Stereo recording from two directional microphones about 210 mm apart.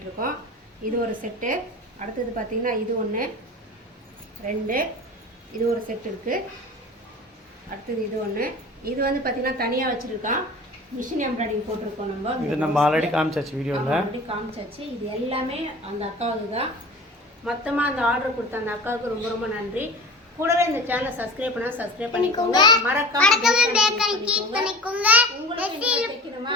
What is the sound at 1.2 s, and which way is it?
A woman's voice, 40° right (ahead or behind).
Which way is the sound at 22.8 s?
10° right (ahead or behind).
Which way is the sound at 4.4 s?
40° right (ahead or behind).